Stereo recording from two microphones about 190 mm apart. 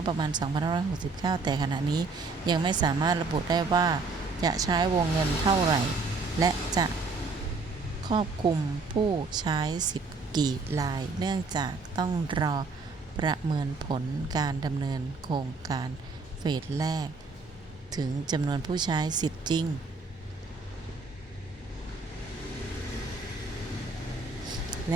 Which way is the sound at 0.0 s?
25° right (ahead or behind).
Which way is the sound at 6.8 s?
20° right (ahead or behind).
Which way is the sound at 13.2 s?
20° right (ahead or behind).